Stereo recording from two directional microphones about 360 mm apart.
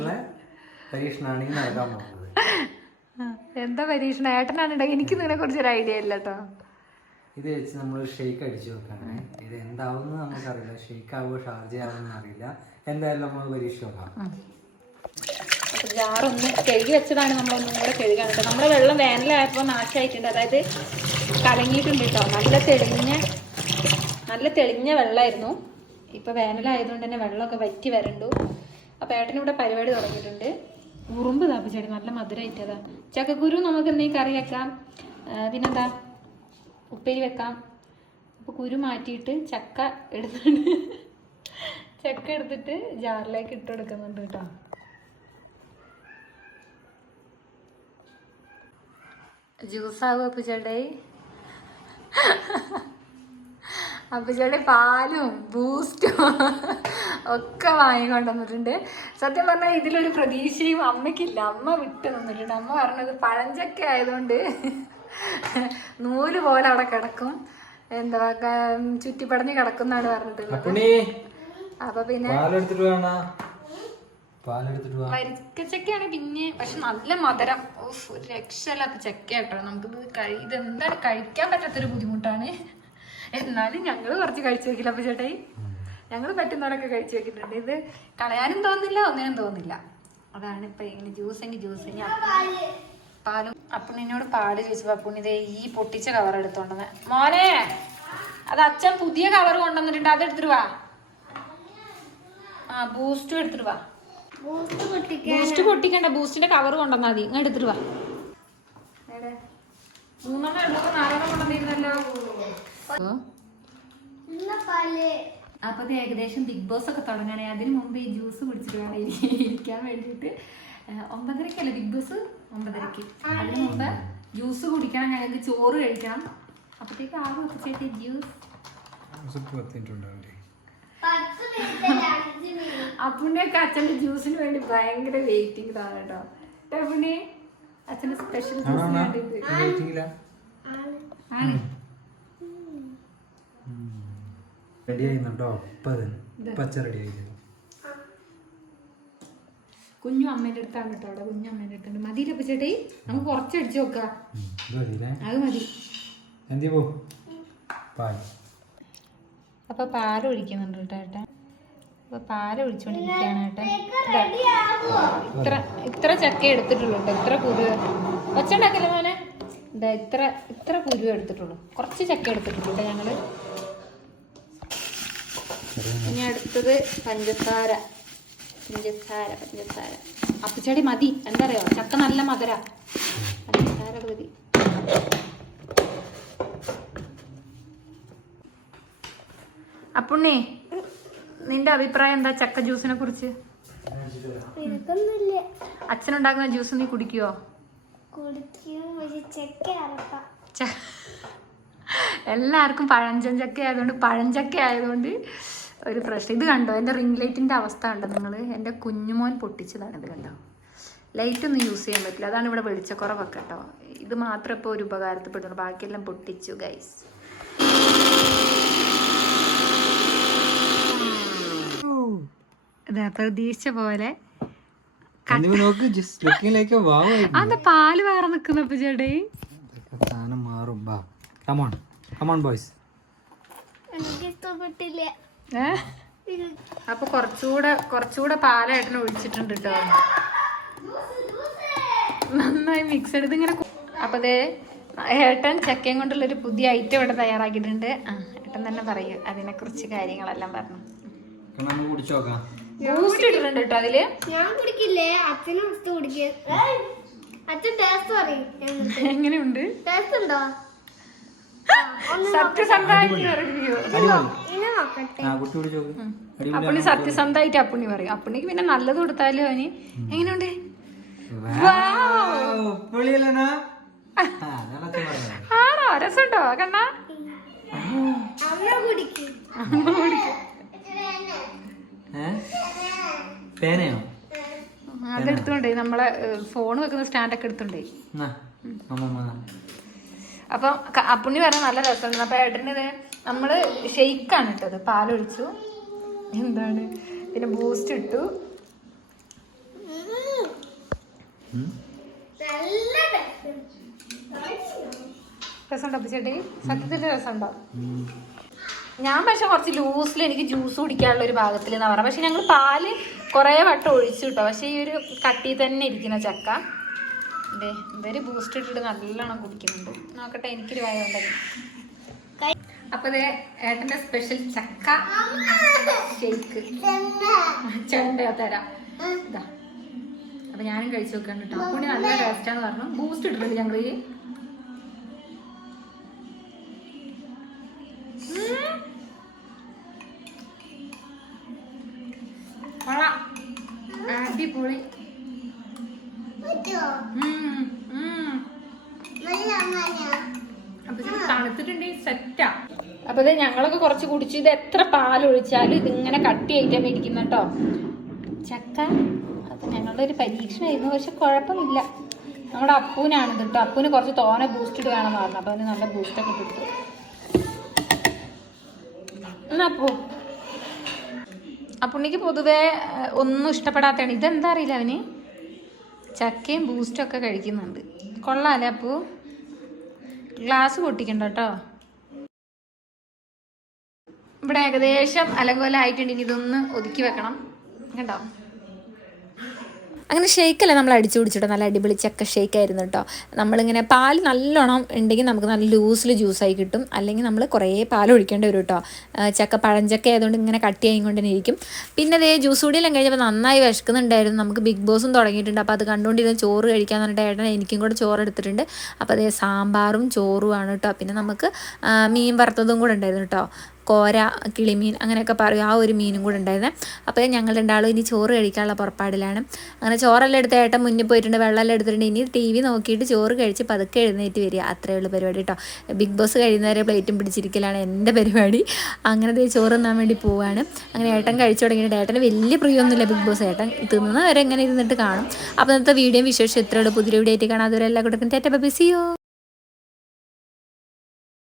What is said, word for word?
എന്താ പരീക്ഷണം? ഏട്ടനാണെങ്കിൽ എനിക്ക് ഇതിനെ കുറിച്ചൊരു ഐഡിയ ഇല്ല കേട്ടോ. ഇത് വെച്ച് നമ്മൾ ഷെയ്ക്ക് അടിച്ചു നോക്കാണ്. ഇത് എന്താവുമെന്ന് നമുക്കറിയില്ല. ഷെയ്ക്ക് ആവുമോ ഷാർജ ആവുമെന്ന് അറിയില്ല. എന്തായാലും നമ്മൾ പരീക്ഷ നോക്കാം. ജാറൊന്ന് കഴുകി വെച്ചതാണ്, നമ്മളൊന്നും കൂടെ കഴുകാൻ കേട്ടോ. നമ്മുടെ വെള്ളം വേനലായപ്പോൾ നാശമായിട്ടുണ്ട്, അതായത് കലങ്ങിയിട്ടുണ്ട് കേട്ടോ. നല്ല തെളിഞ്ഞ നല്ല തെളിഞ്ഞ വെള്ളമായിരുന്നു. ഇപ്പോൾ വേനലായതുകൊണ്ട് തന്നെ വെള്ളമൊക്കെ വറ്റി വരണ്ടു. അപ്പോൾ ഏട്ടനിവിടെ പരിപാടി തുടങ്ങിയിട്ടുണ്ട്. ഉറുമ്പ് താപ്പിച്ചേടി നല്ല മധുരമായിട്ടതാ. ചക്കക്കുരു നമുക്ക് എന്തെങ്കിലും കറി വെക്കാം, പിന്നെന്താ ഉപ്പേരി വെക്കാം. അപ്പോൾ കുരു മാറ്റിയിട്ട് ചക്ക എടുത്തിട്ട് ചക്ക എടുത്തിട്ട് ജാറിലേക്ക് ഇട്ട് കൊടുക്കുന്നുണ്ട് കേട്ടോ. ജ്യൂസാവും അപ്പുചേട്ടേ. അപ്പുചേട്ടേ പാലും ബൂസ്റ്റും ഒക്കെ വാങ്ങിക്കൊണ്ട് വന്നിട്ടുണ്ട്. സത്യം പറഞ്ഞാൽ ഇതിലൊരു പ്രതീക്ഷയും അമ്മയ്ക്കില്ല. അമ്മ വിട്ട് നിന്നിട്ടുണ്ട്. അമ്മ പറഞ്ഞത് പഴഞ്ചക്ക ആയതുകൊണ്ട് നൂല് പോലെ അവിടെ കിടക്കും, എന്താ ചുറ്റിപ്പടഞ്ഞ് കിടക്കുന്നാണ് പറഞ്ഞിട്ടുള്ളത്. അപ്പൊ പിന്നെ വരിക്കച്ചക്കയാണ് പിന്നെ, പക്ഷെ നല്ല മധുരം. ഓഫ്, ഒരു രക്ഷയില്ലാത്ത ചക്ക കേട്ടോ. നമുക്കിത് കഴി ഇതെന്താണ് കഴിക്കാൻ പറ്റാത്തൊരു ബുദ്ധിമുട്ടാണ്. എന്നാലും ഞങ്ങള് കുറച്ച് കഴിച്ചു വെക്കില്ല അപ്പൊ ചേട്ടായി. ഞങ്ങള് പറ്റുന്നവരൊക്കെ കഴിച്ചു വെക്കിട്ടുണ്ട്. ഇത് കളയാനും തോന്നില്ല, ഒന്നിനും തോന്നില്ല. അതാണ് ഇപ്പൊ ഇങ്ങനെ ജ്യൂസ് എങ്കിൽ ജ്യൂസ് പാലും. അപ്പുണ്ണിനോട് പാല് ചോദിച്ചപ്പോ അപ്പുണ്ണിതേ ഈ പൊട്ടിച്ച കവർ എടുത്തോണ്ടെന്ന്. മോനെ, അത് അച്ഛൻ പുതിയ കവർ കൊണ്ടുവന്നിട്ടുണ്ട്, അത് എടുത്തിട്ട് വാ. ആ ബൂസ്റ്റും എടുത്തിട്ട് വാ. ബൂസ്റ്റ് പൊട്ടിക്കണ്ട, ബൂസ്റ്റിന്റെ കവർ കൊണ്ടുവന്നാ മതി. ഇങ്ങ് എടുത്തിട്ട് വാ. മൂന്നെണ്ണം എടുത്തപ്പോ നാലെണ്ണം കൊണ്ടുവന്നിരുന്നല്ലോ. അപ്പൊ ഇത് ഏകദേശം ബിഗ് ബോസ് ഒക്കെ തുടങ്ങണേ. അതിന് മുമ്പ് ഈ ജ്യൂസ് കുടിച്ചിട്ട് വേണം ഇരിക്കാൻ വേണ്ടിയിട്ട്. ഒമ്പതരക്കല്ലേ ബിഗ് ബോസ്? ഒമ്പതരക്ക്. അതിന് മുമ്പ് ജ്യൂസ് കുടിക്കണം, ഞങ്ങൾക്ക് ചോറ് കഴിക്കണം. അപ്പത്തേക്ക് ആകും ചേട്ടി ജ്യൂസ്. അപ്പുണ്ണിയൊക്കെ അച്ഛൻ്റെ ജ്യൂസിന് വേണ്ടി ഭയങ്കര വെയിറ്റിംഗ് ആണ് കേട്ടോ. അപ്പുണ്ണി അച്ഛൻ്റെ സ്പെഷ്യൽ ജ്യൂസിന് വേണ്ടിയിട്ട് ആണ്. റെഡി ആയിരുന്നുണ്ടോ? കുഞ്ഞു അമ്മേന്റെ അടുത്താണ് കേട്ടോ. അവിടെ കുഞ്ഞു അമ്മേന്റെ അടുത്തുണ്ട്. മതി ചേട്ടേ, നമുക്ക് കുറച്ച് അടിച്ചു നോക്കാം. അത് മതി. അപ്പൊ പാല് ഒഴിക്കുന്നുണ്ട് കേട്ടോ ഏട്ടാ. അപ്പൊ പാല് ഒഴിച്ചോണ്ടിരിക്കുകയാണ് കേട്ടോ. ഇത്ര ഇത്ര ചക്ക എടുത്തിട്ടുള്ളൂ കേട്ടോ. ഇത്ര കുരു ഒച്ചുണ്ടാക്കല്ലേ മോനെ? ഇതാ ഇത്ര ഇത്ര കുരു എടുത്തിട്ടുള്ളൂ. കുറച്ച് ചക്ക എടുത്തിട്ടുള്ളൂ കേട്ടോ ഞങ്ങള്. ഇനി അടുത്തത് പഞ്ചസാര. പഞ്ചസാര പഞ്ചസാര അപ്പച്ചടി മതി. എന്താ അറിയോ, ചക്ക നല്ല മധുര. പഞ്ചസാര മതി. അപ്പുണ്ണി, നിന്റെ അഭിപ്രായം എന്താ ചക്ക ജ്യൂസിനെ കുറിച്ച്? അച്ഛനുണ്ടാക്കുന്ന ജ്യൂസ് നീ കുടിക്കുവോ? എല്ലാവർക്കും പഴഞ്ചൻ ചക്ക ആയതുകൊണ്ട് പഴഞ്ചക്ക ആയതുകൊണ്ട് ഒരു പ്രശ്നം. ഇത് കണ്ടോ, എൻ്റെ റിംഗ് ലൈറ്റിൻ്റെ അവസ്ഥ കണ്ടോ നിങ്ങൾ? എൻ്റെ കുഞ്ഞുമോൻ പൊട്ടിച്ചതാണ്. ഇത് കണ്ടോ, ലൈറ്റൊന്നും യൂസ് ചെയ്യാൻ പറ്റില്ല. അതാണ് ഇവിടെ വെളിച്ചക്കുറവൊക്കെ കേട്ടോ. ഇത് മാത്രം ഇപ്പോൾ ഒരു ഉപകാരത്തിൽപ്പെടുന്നു, ബാക്കിയെല്ലാം പൊട്ടിച്ചു ഗൈസ്. പ്രതീക്ഷിച്ച പോലെ അന്ന് പാല് വേറെ നിക്കുന്നപ്പോ ചേട്ടേ മാറും. അപ്പൊ കുറച്ചുകൂടെ കുറച്ചുകൂടെ പാലായിട്ടിന് ഒഴിച്ചിട്ടുണ്ട് കേട്ടോ. നന്നായി മിക്സ് എടുത്ത് ഇങ്ങനെ. അപ്പൊ അതേ ഏട്ടൻ ചക്കയും കൊണ്ടുള്ളൊരു പുതിയ ഐറ്റം ഇവിടെ തയ്യാറാക്കിയിട്ടുണ്ട്. ആ ഏട്ടൻ തന്നെ പറയൂ അതിനെ കുറിച്ച് കാര്യങ്ങളെല്ലാം പറഞ്ഞു. ബൂസ്റ്റ് ഇട്ടിട്ടുണ്ട് കേട്ടോ അതില്. ഞാൻ കുടിക്കില്ലേ, അച്ഛനും കുടിക്കുക. അച്ഛൻ ടേസ്റ്റ് പറയും എങ്ങനെയുണ്ട്, ടേസ്റ്റ് ഉണ്ടോ? അപ്പുണ്ണി സത്യസന്ധമായിട്ട് അപ്പുണ്ണി പറയും. അപ്പുണ്ണിക്ക് പിന്നെ നല്ലത് കൊടുത്താലും അവന് എങ്ങനെയുണ്ട് ആണോ, രസമുണ്ടോ കണ്ണാ? പേനയോ അതെടുത്തോണ്ടേ, നമ്മളെ ഫോൺ വെക്കുന്ന സ്റ്റാൻഡൊക്കെ എടുത്തോണ്ടേ. അപ്പൊ അപ്പുണ്ണി പറഞ്ഞ നല്ല രസമുണ്ട്. അപ്പൊ ഏട്ടൻ്റെ നമ്മള് ഷെയ്ക്കാണ് ഇട്ടത്, പാലൊഴിച്ചു, എന്താണ് പിന്നെ ബൂസ്റ്റ് ഇട്ടു. രസമുണ്ടോ ചേട്ടേ? സത്യത്തിന്റെ രസമുണ്ടോ? ഞാൻ പക്ഷെ കുറച്ച് ലൂസിൽ എനിക്ക് ജ്യൂസ് കുടിക്കാനുള്ള ഒരു ഭാഗത്തിൽ എന്നാ പറയാം. പക്ഷെ ഞങ്ങൾ പാല് കുറേ വട്ടം ഒഴിച്ചു കിട്ടോ. പക്ഷെ ഈ ഒരു കട്ടി തന്നെ ഇരിക്കുന്ന ചക്ക അതെ ഇവര് ബൂസ്റ്റ് ഇട്ടിട്ട് നല്ലോണം കുടിക്കുന്നുണ്ട്. നോക്കട്ടെ എനിക്കൊരു കാര്യം ഉണ്ടല്ലോ. അപ്പൊ അതെ ഏട്ടന്റെ സ്പെഷ്യൽ ചക്ക ഷേക്ക് ചെണ്ടയോ തരാം. ഇതാ അപ്പൊ ഞാനും കഴിച്ചു നോക്കാൻ കേട്ടോ. അപ്പുണ്ണി നല്ല ടേസ്റ്റാന്ന് പറഞ്ഞു. ബൂസ്റ്റ് ഇട്ടിട്ടുണ്ട് ഞങ്ങൾ. അടിപൊളി. അപ്പൊ തണുത്തിട്ടുണ്ടെങ്കിൽ സെറ്റാ. അപ്പൊ ഇത് ഞങ്ങളൊക്കെ കുറച്ച് കുടിച്ചു. ഇത് എത്ര പാലൊഴിച്ചാലും ഇതിങ്ങനെ കട്ടിയായിട്ട് തന്നെ ഇരിക്കുന്ന കേട്ടോ ചക്ക. അപ്പൊ ഞങ്ങളുടെ ഒരു പരീക്ഷണമായിരുന്നു, പക്ഷെ കുഴപ്പമില്ല. നമ്മുടെ അപ്പൂനാണിത് കേട്ടോ. അപ്പൂന് കുറച്ച് തോനെ ബൂസ്റ്റ് ഇട്ട് വേണമെന്ന് പറഞ്ഞു. അപ്പൊ അതിന് നല്ല ബൂസ്റ്റൊക്കെ കിട്ടും. എന്നാ അപ്പൂ അപ്പുണ്ണിക്ക് പൊതുവേ ഒന്നും ഇഷ്ടപ്പെടാത്തതാണ്. ഇതെന്താ അറിയില്ല, അവന് ചക്കയും ബൂസ്റ്റും ഒക്കെ കഴിക്കുന്നുണ്ട്. കൊള്ളാല്ലേ അപ്പൂ? ഗ്ലാസ് പൊട്ടിക്കണ്ട കേട്ടോ. ഇവിടെ ഏകദേശം അലങ്കോല ആയിട്ടുണ്ട്. ഇനി ഇതൊന്ന് ഒതുക്കി വെക്കണം കേട്ടോ. അങ്ങനെ ഷേക്കല്ല നമ്മൾ അടിച്ചു കുടിച്ചിട്ടോ. നല്ല അടിപൊളി ചക്ക ഷേക്കായിരുന്നു കേട്ടോ. നമ്മളിങ്ങനെ പാൽ നല്ലോണം ഉണ്ടെങ്കിൽ നമുക്ക് നല്ല ലൂസിൽ ജ്യൂസായി കിട്ടും. അല്ലെങ്കിൽ നമ്മൾ കുറേ പാൽ ഒഴിക്കേണ്ടി വരും കേട്ടോ. ചക്ക പഴഞ്ചക്ക ആയതുകൊണ്ട് ഇങ്ങനെ കട്ടിയായി കൊണ്ട് തന്നെ ഇരിക്കും. പിന്നെ അതേ ജ്യൂസ് കൂടിയെല്ലാം കഴിഞ്ഞപ്പോൾ നന്നായി വിശക്കുന്നുണ്ടായിരുന്നു. നമുക്ക് ബിഗ് ബോസും തുടങ്ങിയിട്ടുണ്ട്. അപ്പോൾ അത് കണ്ടുകൊണ്ടിരുന്ന ചോറ് കഴിക്കാൻ പറഞ്ഞിട്ട് ഏട്ടൻ എനിക്കും കൂടെ ചോറ് എടുത്തിട്ടുണ്ട്. അപ്പോൾ അതേ സാമ്പാറും ചോറുമാണ് കേട്ടോ. പിന്നെ നമുക്ക് മീൻ വറുത്തതും കൂടെ ഉണ്ടായിരുന്നു കേട്ടോ. കോര, കിളിമീൻ അങ്ങനെയൊക്കെ പറയും. ആ ഒരു മീനും കൂടെ ഉണ്ടായിരുന്നേ. അപ്പോൾ ഞങ്ങൾ രണ്ടാളും ഇനി ചോറ് കഴിക്കാനുള്ള പുറപ്പാടിലാണ്. അങ്ങനെ ചോറെല്ലാം എടുത്ത് ഏട്ടൻ മുന്നിൽ പോയിട്ടുണ്ട്, വെള്ളമെല്ലാം എടുത്തിട്ടുണ്ട്. ഇനി ടി വി നോക്കിയിട്ട് ചോറ് കഴിച്ച് പതുക്കെ എഴുന്നേറ്റ് വരിക, അത്രയേ ഉള്ളൂ പരിപാടി കേട്ടോ. ബിഗ് ബോസ് കഴിയുന്നവരെ പ്ലേറ്റും പിടിച്ചിരിക്കലാണ് എൻ്റെ പരിപാടി. അങ്ങനത്തെ ചോറ് തിന്നാൻ വേണ്ടി പോവുകയാണ്. അങ്ങനെ ഏട്ടൻ കഴിച്ചു തുടങ്ങിയിട്ട് ഏട്ടന് വലിയ പ്രിയമൊന്നുമില്ല ബിഗ് ബോസ്. ഏട്ടൻ തിന്നുന്നവരെ എങ്ങനെ ഇരുന്നിട്ട് കാണും. അപ്പോൾ ഇന്നത്തെ വീഡിയോ വിശേഷം ഇത്രയുള്ളൂ. പുതിയ വീഡിയോ ആയിട്ട് കാണാം. അതുവരെ എല്ലാ കൂട്ടർക്കും tata bye bye, see you.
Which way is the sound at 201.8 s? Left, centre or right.
Centre.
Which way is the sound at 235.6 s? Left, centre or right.
Centre.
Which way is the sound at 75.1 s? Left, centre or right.
Centre.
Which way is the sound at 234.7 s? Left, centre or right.
Centre.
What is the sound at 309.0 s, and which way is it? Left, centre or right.
A woman's voice, centre.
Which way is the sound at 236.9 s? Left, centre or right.
Centre.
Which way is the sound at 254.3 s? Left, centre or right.
Centre.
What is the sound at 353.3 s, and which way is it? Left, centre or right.
A woman's voice, centre.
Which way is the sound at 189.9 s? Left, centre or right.
Centre.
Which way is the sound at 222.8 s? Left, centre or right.
Centre.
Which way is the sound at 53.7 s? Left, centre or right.
Centre.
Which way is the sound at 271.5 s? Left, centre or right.
Centre.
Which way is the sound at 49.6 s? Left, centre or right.
Centre.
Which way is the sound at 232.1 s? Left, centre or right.
Centre.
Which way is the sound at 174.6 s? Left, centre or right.
Centre.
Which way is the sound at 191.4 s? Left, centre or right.
Centre.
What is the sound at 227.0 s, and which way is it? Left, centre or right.
Speech, centre.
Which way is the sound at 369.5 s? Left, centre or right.
Centre.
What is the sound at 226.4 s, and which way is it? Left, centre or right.
Speech, centre.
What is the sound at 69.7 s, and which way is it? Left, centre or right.
A woman's voice, centre.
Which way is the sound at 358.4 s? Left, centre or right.
Centre.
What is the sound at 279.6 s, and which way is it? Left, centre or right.
A woman's voice, centre.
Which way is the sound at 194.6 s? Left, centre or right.
Centre.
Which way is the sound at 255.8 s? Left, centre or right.
Centre.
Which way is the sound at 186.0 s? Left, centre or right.
Centre.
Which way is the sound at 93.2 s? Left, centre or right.
Centre.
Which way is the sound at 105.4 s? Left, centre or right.
Centre.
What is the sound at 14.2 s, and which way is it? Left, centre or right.
Speech, centre.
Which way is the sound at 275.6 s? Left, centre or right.
Centre.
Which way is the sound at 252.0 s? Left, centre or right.
Left.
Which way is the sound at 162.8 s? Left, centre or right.
Centre.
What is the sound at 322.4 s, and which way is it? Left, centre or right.
A woman's voice, centre.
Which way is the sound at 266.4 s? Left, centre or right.
Centre.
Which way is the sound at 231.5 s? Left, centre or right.
Centre.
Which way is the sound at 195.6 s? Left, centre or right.
Centre.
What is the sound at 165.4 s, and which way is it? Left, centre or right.
A woman's voice, centre.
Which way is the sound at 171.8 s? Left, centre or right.
Centre.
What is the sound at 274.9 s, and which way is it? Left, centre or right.
A woman's voice, centre.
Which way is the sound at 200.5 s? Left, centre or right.
Centre.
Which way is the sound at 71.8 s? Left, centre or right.
Centre.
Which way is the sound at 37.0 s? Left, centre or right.
Centre.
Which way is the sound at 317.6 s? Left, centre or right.
Centre.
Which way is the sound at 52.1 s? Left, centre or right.
Centre.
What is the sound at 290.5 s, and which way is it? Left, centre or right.
A woman's voice, centre.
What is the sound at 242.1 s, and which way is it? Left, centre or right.
A woman's voice, centre.